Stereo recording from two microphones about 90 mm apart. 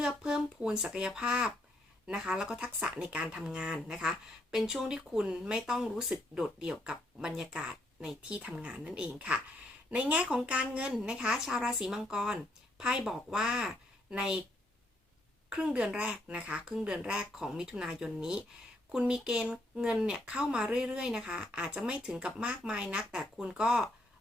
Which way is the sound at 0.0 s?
10° right (ahead or behind).